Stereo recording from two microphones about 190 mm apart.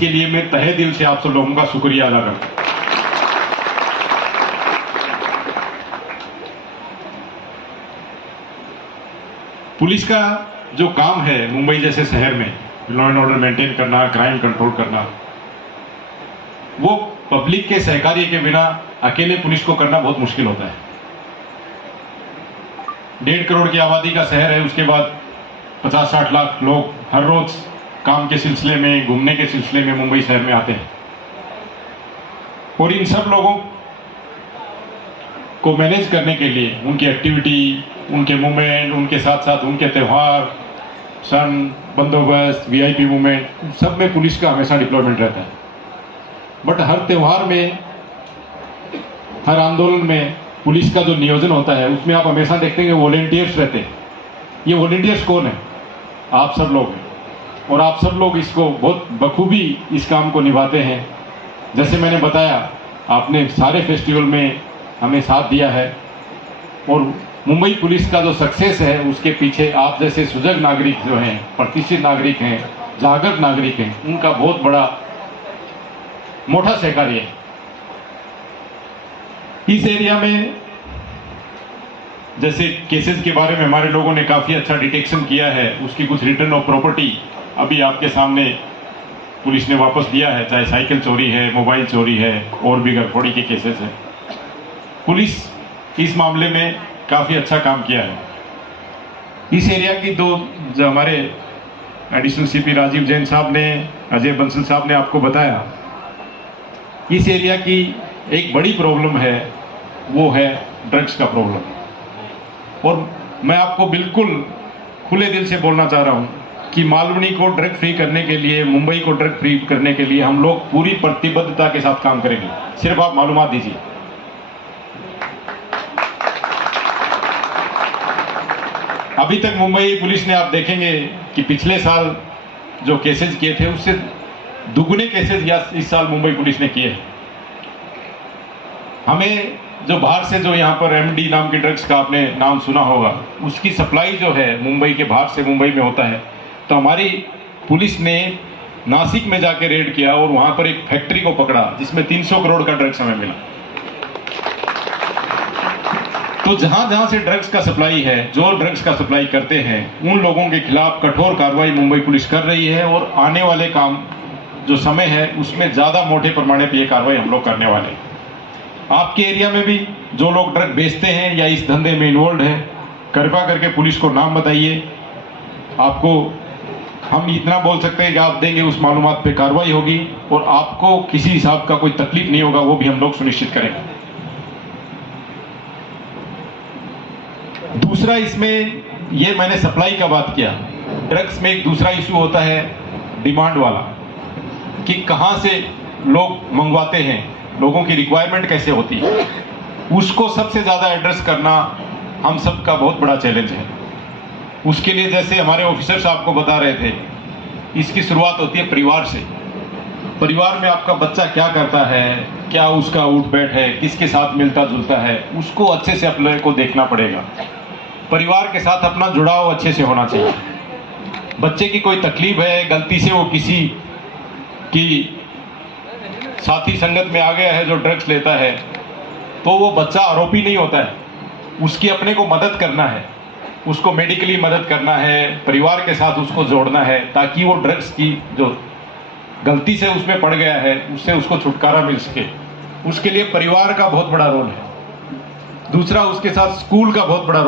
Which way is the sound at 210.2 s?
40° right (ahead or behind).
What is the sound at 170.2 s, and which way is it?
A man's voice, 35° right (ahead or behind).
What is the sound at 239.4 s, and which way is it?
A man's voice, 35° right (ahead or behind).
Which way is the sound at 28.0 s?
40° right (ahead or behind).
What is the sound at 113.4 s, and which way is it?
A man's voice, 55° right (ahead or behind).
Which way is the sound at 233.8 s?
35° right (ahead or behind).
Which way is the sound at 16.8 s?
40° right (ahead or behind).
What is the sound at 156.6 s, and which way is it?
A man's voice, 40° right (ahead or behind).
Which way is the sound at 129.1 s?
40° right (ahead or behind).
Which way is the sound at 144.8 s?
40° right (ahead or behind).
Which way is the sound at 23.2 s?
40° right (ahead or behind).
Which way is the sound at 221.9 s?
35° right (ahead or behind).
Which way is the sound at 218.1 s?
35° right (ahead or behind).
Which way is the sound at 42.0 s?
50° right (ahead or behind).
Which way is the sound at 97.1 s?
40° right (ahead or behind).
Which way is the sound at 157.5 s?
35° right (ahead or behind).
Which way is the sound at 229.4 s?
35° right (ahead or behind).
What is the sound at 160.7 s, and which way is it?
A man's voice, 40° right (ahead or behind).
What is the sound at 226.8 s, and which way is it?
A man's voice, 40° right (ahead or behind).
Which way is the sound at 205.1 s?
40° right (ahead or behind).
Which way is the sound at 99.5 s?
55° right (ahead or behind).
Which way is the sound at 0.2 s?
40° right (ahead or behind).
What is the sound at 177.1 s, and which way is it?
A man's voice, 35° right (ahead or behind).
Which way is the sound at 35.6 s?
35° right (ahead or behind).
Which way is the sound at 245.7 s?
55° right (ahead or behind).